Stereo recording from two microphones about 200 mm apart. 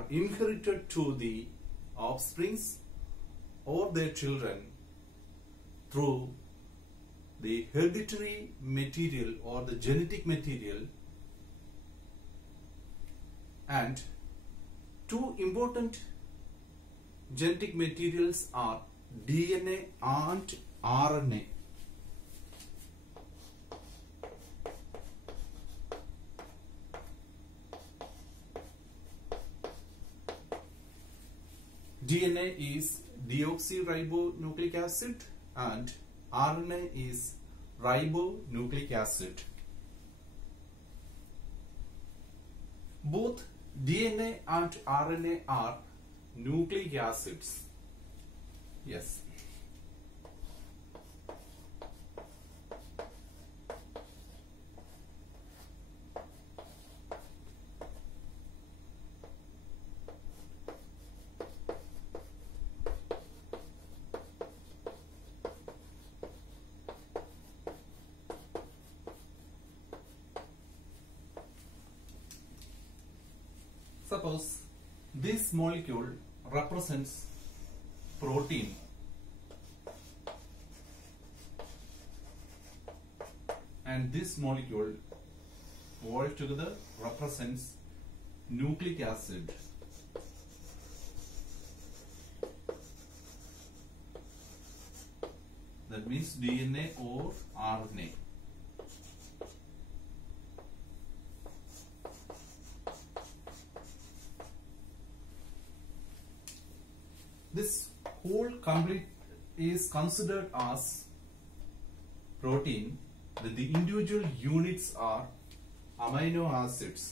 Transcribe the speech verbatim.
inherited to the offsprings or their children through the hereditary material or the genetic material. And two important genetic materials are D N A and R N A. D N A is deoxyribonucleic acid and R N A is ribonucleic acid. Both D N A and R N A are nucleic acids. Yes. Suppose this molecule represents protein. And this molecule all together represents nucleic acid. That means D N A or R N A. This whole complete is considered as protein. The, the individual units are amino acids.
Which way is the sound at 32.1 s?
25° right (ahead or behind).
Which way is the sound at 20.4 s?
30° right (ahead or behind).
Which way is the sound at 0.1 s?
10° right (ahead or behind).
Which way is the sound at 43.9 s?
20° right (ahead or behind).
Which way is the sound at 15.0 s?
10° right (ahead or behind).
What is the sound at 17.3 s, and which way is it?
Speech, 10° right (ahead or behind).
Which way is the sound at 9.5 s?
15° right (ahead or behind).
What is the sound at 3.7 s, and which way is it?
Speech, 15° right (ahead or behind).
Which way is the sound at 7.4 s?
15° right (ahead or behind).